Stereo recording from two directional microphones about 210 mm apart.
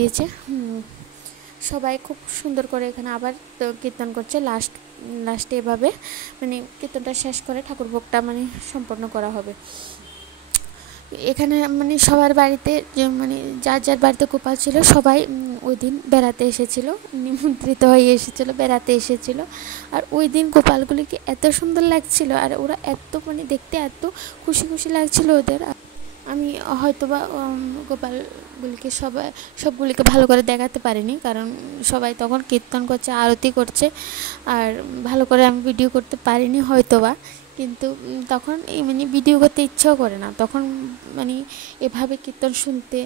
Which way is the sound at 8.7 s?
35° right (ahead or behind).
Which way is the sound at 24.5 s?
40° right (ahead or behind).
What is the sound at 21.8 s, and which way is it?
A woman's voice, 50° right (ahead or behind).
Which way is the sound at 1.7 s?
35° right (ahead or behind).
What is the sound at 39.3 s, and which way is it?
A woman's voice, 50° right (ahead or behind).